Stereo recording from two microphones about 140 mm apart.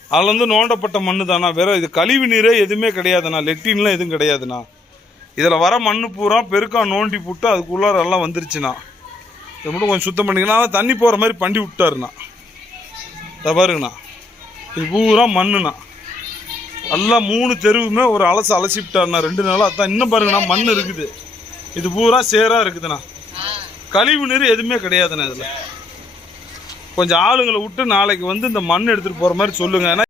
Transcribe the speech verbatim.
அதில் வந்து நோண்டப்பட்ட மண்ணு தானா, வேறு இது கழிவு நீரே எதுவுமே கிடையாதுண்ணா, லெட்டின்லாம் எதுவும் கிடையாதுண்ணா. இதில் வர மண் பூரா பெருக்கா நோண்டி போட்டு அதுக்குள்ளார எல்லாம் வந்துருச்சுண்ணா. இதை மட்டும் கொஞ்சம் சுத்தம் பண்ணிக்கலாம். தண்ணி போகிற மாதிரி பண்ணி விட்டாருண்ணா. இதை பாருங்கண்ணா, இது பூரா மண்ணுண்ணா. எல்லாம் மூணு தெருவுமே ஒரு அலசு அலசி விட்டாருண்ணா ரெண்டு நாளாக. அதான் இன்னும் பாருங்கண்ணா மண் இருக்குது, இது பூரா சேராக இருக்குதுண்ணா. கழிவு நீர் எதுவுமே கிடையாதுண்ணா. இதில் கொஞ்சம் ஆளுங்களை விட்டு நாளைக்கு வந்து இந்த மண் எடுத்துகிட்டு போகிற மாதிரி சொல்லுங்கள்.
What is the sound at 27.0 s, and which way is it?
Speech, 5° right (ahead or behind).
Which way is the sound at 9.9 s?
10° right (ahead or behind).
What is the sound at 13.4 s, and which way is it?
A man's voice, 5° right (ahead or behind).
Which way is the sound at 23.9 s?
Centre (ahead or behind).